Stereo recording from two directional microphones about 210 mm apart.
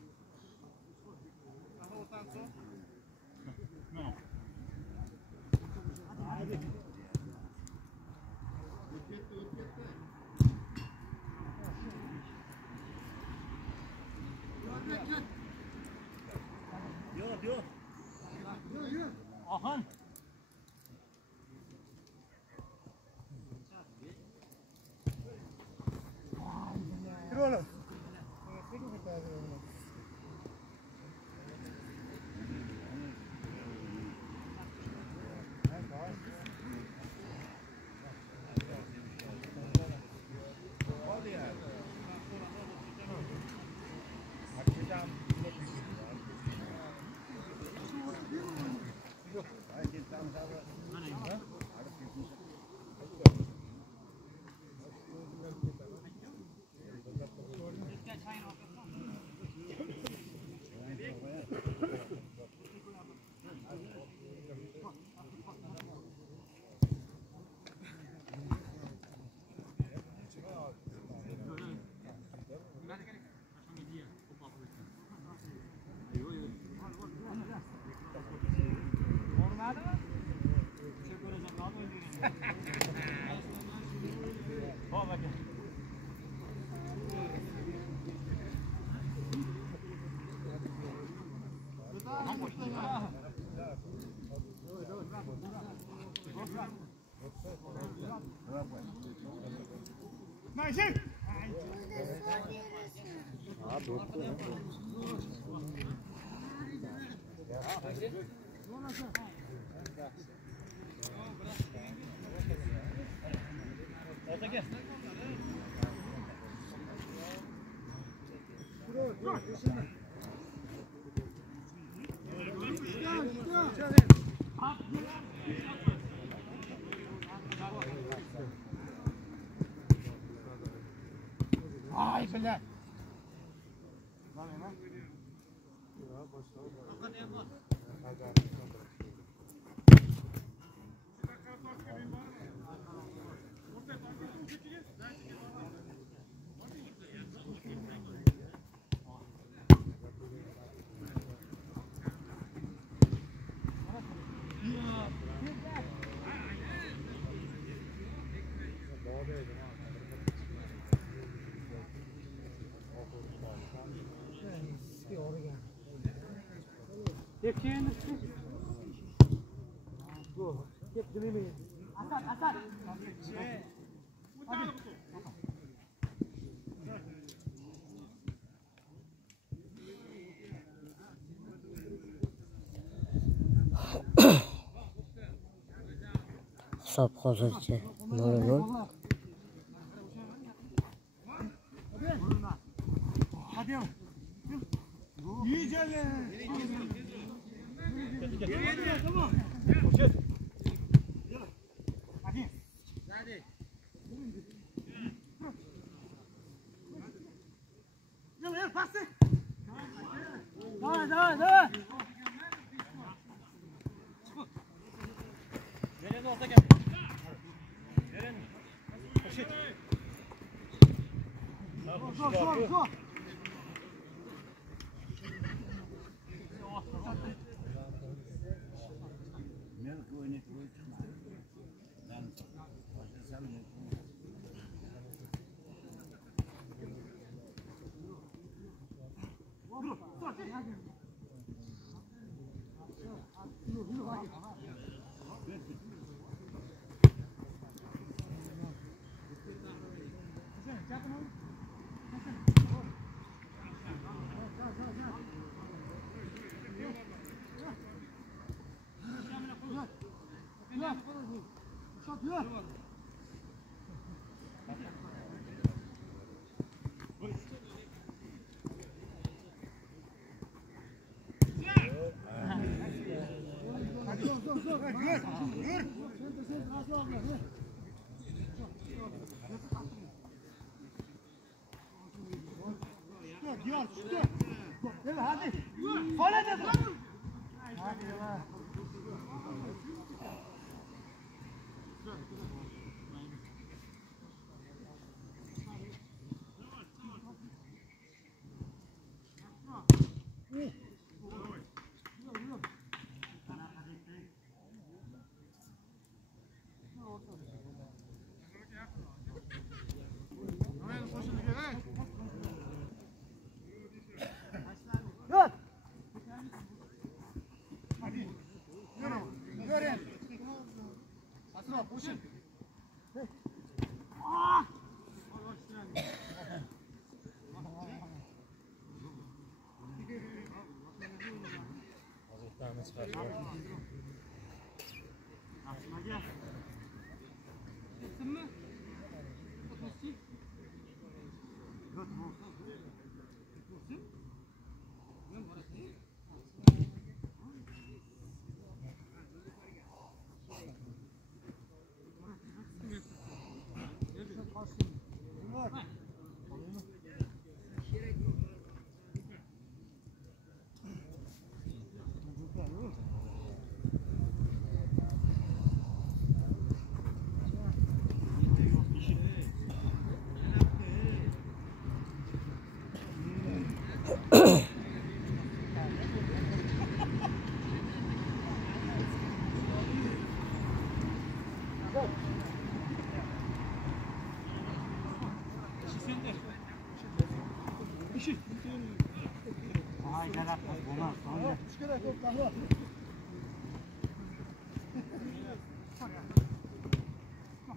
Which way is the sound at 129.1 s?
10° left (ahead or behind).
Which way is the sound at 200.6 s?
Centre (ahead or behind).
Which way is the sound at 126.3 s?
30° right (ahead or behind).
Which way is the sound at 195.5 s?
30° left (ahead or behind).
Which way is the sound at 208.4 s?
10° right (ahead or behind).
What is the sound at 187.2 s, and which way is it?
Speech, 5° right (ahead or behind).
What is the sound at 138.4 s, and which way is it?
Basketball bounce, 30° left (ahead or behind).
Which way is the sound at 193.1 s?
10° right (ahead or behind).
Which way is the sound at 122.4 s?
45° right (ahead or behind).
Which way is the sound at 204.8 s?
40° right (ahead or behind).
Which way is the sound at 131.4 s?
10° left (ahead or behind).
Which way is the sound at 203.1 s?
50° left (ahead or behind).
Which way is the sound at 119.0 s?
55° right (ahead or behind).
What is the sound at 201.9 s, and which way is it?
Horse, 10° left (ahead or behind).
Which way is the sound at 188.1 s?
20° right (ahead or behind).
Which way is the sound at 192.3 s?
5° left (ahead or behind).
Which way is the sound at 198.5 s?
50° right (ahead or behind).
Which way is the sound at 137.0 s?
50° left (ahead or behind).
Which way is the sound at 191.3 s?
55° right (ahead or behind).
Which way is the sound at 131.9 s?
10° right (ahead or behind).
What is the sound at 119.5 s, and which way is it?
Speech, 55° right (ahead or behind).